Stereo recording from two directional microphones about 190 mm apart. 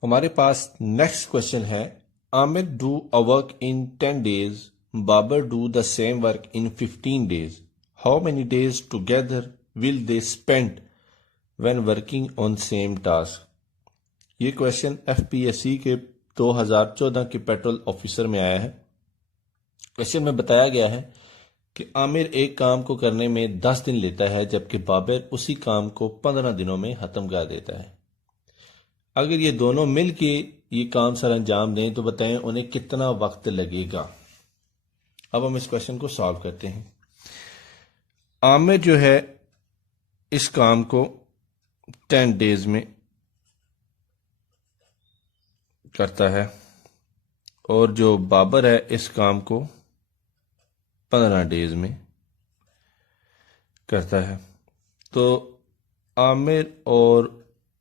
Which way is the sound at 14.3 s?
35° left (ahead or behind).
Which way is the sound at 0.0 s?
40° left (ahead or behind).